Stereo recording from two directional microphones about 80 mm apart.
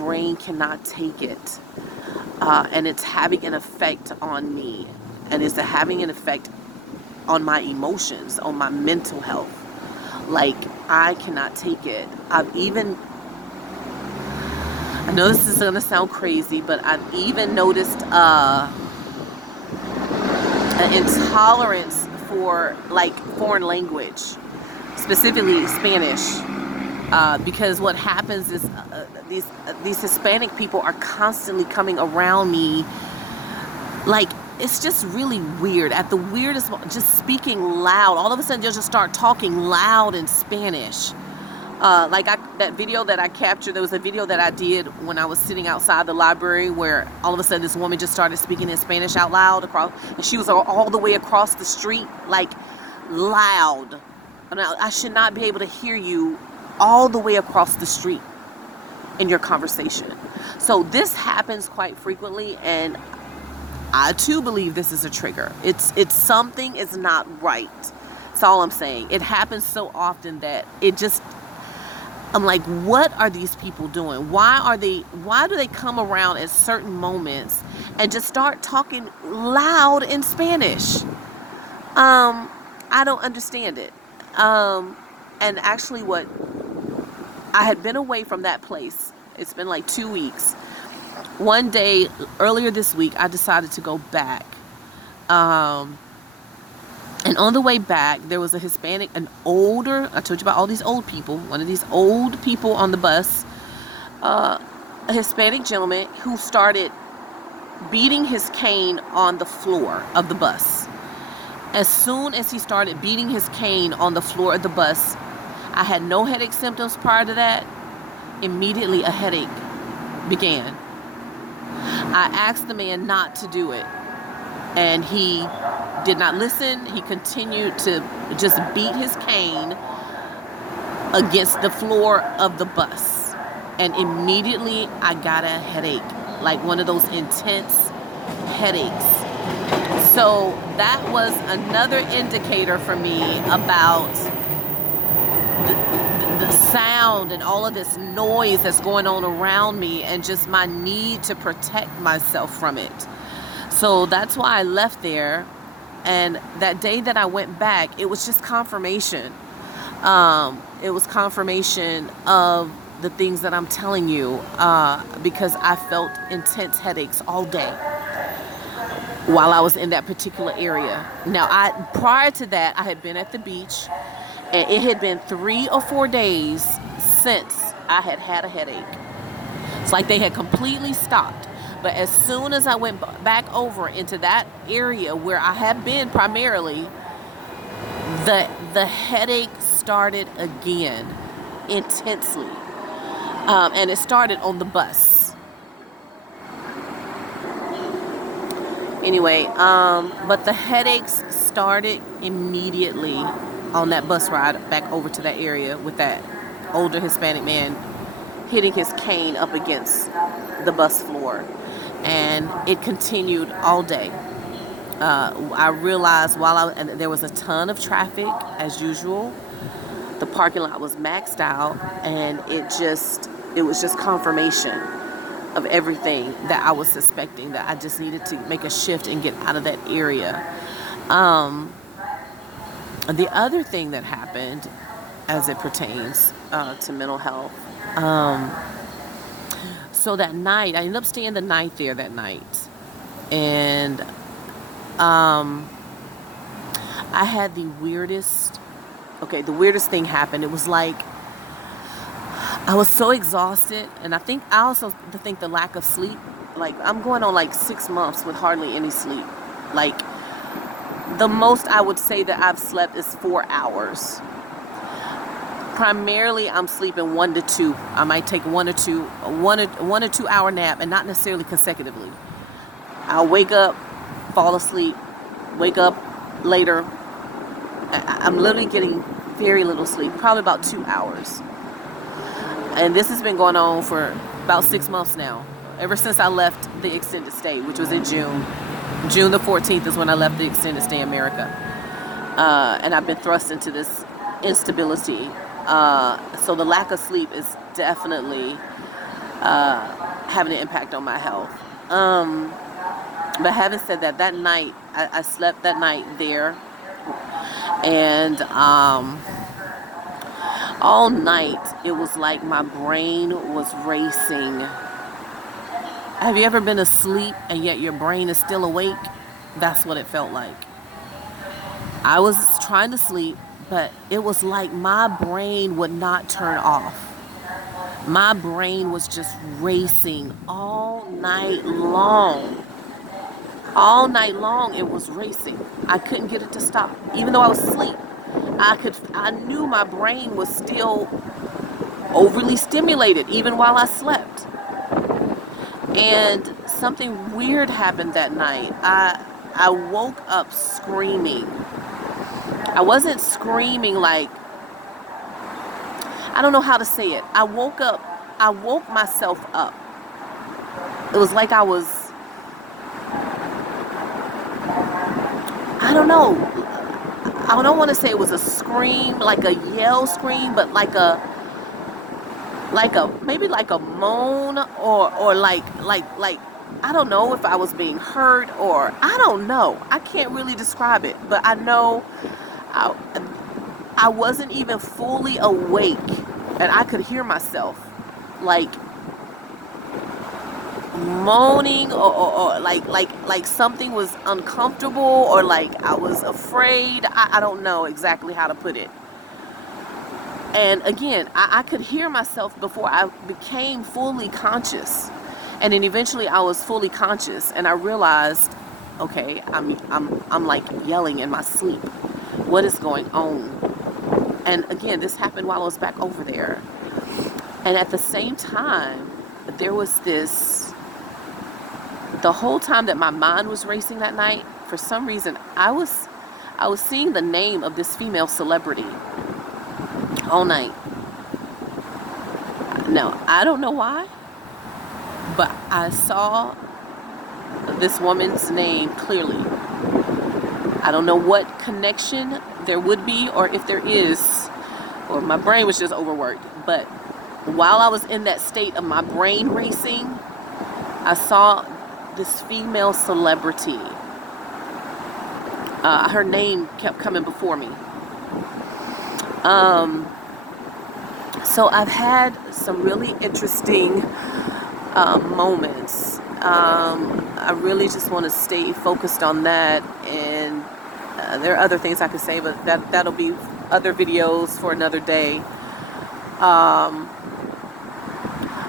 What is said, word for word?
brain cannot take it. Uh, and it's having an effect on me. And it's having an effect on my emotions, on my mental health. Like, I cannot take it. I've even, I know this is going to sound crazy, but I've even noticed uh, an intolerance for, like, foreign language, specifically Spanish. Uh, because what happens is uh, these uh, these Hispanic people are constantly coming around me. Like, it's just really weird. At the weirdest, just speaking loud. All of a sudden, they'll just start talking loud in Spanish. Uh, like I, that video that I captured, there was a video that I did when I was sitting outside the library where all of a sudden this woman just started speaking in Spanish out loud across, and she was all, all the way across the street, like loud. I mean, I should not be able to hear you all the way across the street in your conversation. So this happens quite frequently, and I too believe this is a trigger. It's it's something is not right. That's all I'm saying. It happens so often that it just, I'm like, what are these people doing? Why are they, why do they come around at certain moments and just start talking loud in Spanish? Um, I don't understand it. Um, and actually what, I had been away from that place. It's been like two weeks. One day earlier this week, I decided to go back. Um, and on the way back, there was a Hispanic, an older, I told you about all these old people, one of these old people on the bus, uh, a Hispanic gentleman who started beating his cane on the floor of the bus. As soon as he started beating his cane on the floor of the bus, I had no headache symptoms prior to that. Immediately a headache began. I asked the man not to do it, and he did not listen. He continued to just beat his cane against the floor of the bus, and immediately I got a headache, like one of those intense headaches. So that was another indicator for me about the, the sound and all of this noise that's going on around me, and just my need to protect myself from it. So that's why I left there. And that day that I went back, it was just confirmation. Um, it was confirmation of the things that I'm telling you, uh, because I felt intense headaches all day while I was in that particular area. Now, I prior to that, I had been at the beach, and it had been three or four days since I had had a headache. It's like they had completely stopped. But as soon as I went back over into that area where I have been primarily, the the headache started again intensely. Um, and it started on the bus. Anyway, um, but the headaches started immediately on that bus ride back over to that area with that older Hispanic man hitting his cane up against the bus floor. And it continued all day. Uh, I realized while I, and there was a ton of traffic as usual. The parking lot was maxed out, and it just, it was just confirmation of everything that I was suspecting, that I just needed to make a shift and get out of that area. Um, the other thing that happened as it pertains uh, to mental health, um, so that night, I ended up staying the night there that night. And um, I had the weirdest, okay, the weirdest thing happened. It was like, I was so exhausted, and I think, I also think the lack of sleep, like, I'm going on like six months with hardly any sleep. Like, the most I would say that I've slept is four hours. Primarily, I'm sleeping one to two. I might take one or two, one or, one or two hour nap, and not necessarily consecutively. I'll wake up, fall asleep, wake up later. I'm literally getting very little sleep, probably about two hours. And this has been going on for about six months now, ever since I left the extended stay, which was in June. June the fourteenth is when I left the extended stay in America. Uh, and I've been thrust into this instability. Uh, so the lack of sleep is definitely uh, having an impact on my health. Um, but having said that, that night, I, I slept that night there. And um, all night, it was like my brain was racing. Have you ever been asleep and yet your brain is still awake? That's what it felt like. I was trying to sleep, but it was like my brain would not turn off. My brain was just racing all night long. All night long, it was racing. I couldn't get it to stop. Even though I was asleep, I could. I knew my brain was still overly stimulated, even while I slept. And something weird happened that night. I I woke up screaming. I wasn't screaming like, I don't know how to say it. I woke up, I woke myself up. It was like I was, I don't know. I don't want to say it was a scream, like a yell scream, but like a, like a, maybe like a moan or, or like, like, like, I don't know if I was being hurt or, I don't know. I can't really describe it, but I know I, I wasn't even fully awake and I could hear myself like moaning or, or, or like like like something was uncomfortable or like I was afraid. I, I don't know exactly how to put it. And again, I, I could hear myself before I became fully conscious. And then eventually I was fully conscious and I realized, okay, I'm I'm I'm like yelling in my sleep. What is going on? And again, this happened while I was back over there. And at the same time, there was this, the whole time that my mind was racing that night, for some reason, I was, I was seeing the name of this female celebrity all night. Now, I don't know why, but I saw this woman's name clearly. I don't know what connection there would be or if there is, or my brain was just overworked. But while I was in that state of my brain racing, I saw this female celebrity. Uh, her name kept coming before me. Um, so I've had some really interesting uh, moments. Um, I really just want to stay focused on that, and uh, there are other things I could say, but that, that'll be other videos for another day. Um,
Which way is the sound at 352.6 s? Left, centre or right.
Right.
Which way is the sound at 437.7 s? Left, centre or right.
Right.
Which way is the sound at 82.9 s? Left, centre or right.
Right.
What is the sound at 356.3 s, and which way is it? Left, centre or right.
A woman's voice, right.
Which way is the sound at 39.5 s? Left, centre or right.
Right.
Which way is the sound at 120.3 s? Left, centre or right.
Right.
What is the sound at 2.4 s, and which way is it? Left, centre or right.
Speech, right.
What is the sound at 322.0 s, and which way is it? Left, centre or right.
Speech, right.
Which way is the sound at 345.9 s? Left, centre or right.
Right.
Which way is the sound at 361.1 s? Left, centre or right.
Right.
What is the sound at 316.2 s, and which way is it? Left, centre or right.
Speech, right.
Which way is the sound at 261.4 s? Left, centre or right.
Right.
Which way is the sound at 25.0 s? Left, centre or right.
Right.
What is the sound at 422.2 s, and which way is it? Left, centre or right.
Speech, right.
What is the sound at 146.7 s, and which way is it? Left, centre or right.
Speech, right.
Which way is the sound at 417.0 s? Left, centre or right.
Right.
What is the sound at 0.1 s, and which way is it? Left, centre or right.
Speech, right.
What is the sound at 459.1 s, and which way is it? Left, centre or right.
Vehicle, right.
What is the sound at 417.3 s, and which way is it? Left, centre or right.
Speech, right.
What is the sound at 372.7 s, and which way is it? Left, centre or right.
Speech, right.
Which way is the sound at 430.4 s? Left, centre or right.
Right.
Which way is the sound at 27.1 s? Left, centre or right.
Right.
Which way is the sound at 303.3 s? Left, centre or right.
Right.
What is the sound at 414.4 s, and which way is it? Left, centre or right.
Speech, right.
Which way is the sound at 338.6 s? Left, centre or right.
Right.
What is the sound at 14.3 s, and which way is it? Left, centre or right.
Speech, right.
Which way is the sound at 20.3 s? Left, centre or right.
Right.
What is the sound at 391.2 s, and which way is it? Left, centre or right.
Speech, right.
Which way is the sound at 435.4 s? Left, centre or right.
Right.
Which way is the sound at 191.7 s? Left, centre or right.
Right.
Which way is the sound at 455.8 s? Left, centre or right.
Right.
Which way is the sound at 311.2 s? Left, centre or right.
Right.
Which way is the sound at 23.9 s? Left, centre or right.
Right.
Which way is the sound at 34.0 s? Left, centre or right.
Right.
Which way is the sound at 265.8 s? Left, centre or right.
Right.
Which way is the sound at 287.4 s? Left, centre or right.
Right.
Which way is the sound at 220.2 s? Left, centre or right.
Right.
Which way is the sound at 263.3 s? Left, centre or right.
Right.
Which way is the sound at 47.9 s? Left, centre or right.
Right.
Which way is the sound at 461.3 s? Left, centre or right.
Right.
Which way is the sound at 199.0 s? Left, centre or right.
Right.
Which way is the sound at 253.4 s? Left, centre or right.
Right.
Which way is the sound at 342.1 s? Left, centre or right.
Right.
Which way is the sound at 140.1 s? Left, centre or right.
Right.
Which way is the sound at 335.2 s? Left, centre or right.
Right.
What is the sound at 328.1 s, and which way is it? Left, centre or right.
Speech, right.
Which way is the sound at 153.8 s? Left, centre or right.
Right.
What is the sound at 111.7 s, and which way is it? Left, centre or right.
Speech, right.